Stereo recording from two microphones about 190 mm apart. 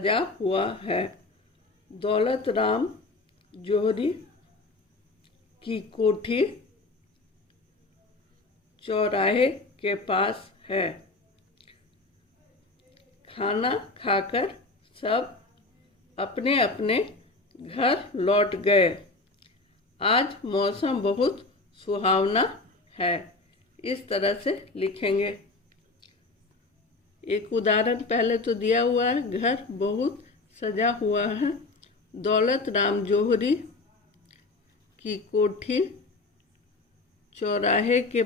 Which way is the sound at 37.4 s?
40° left (ahead or behind).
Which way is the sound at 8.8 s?
30° left (ahead or behind).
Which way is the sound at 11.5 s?
30° left (ahead or behind).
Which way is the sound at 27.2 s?
35° left (ahead or behind).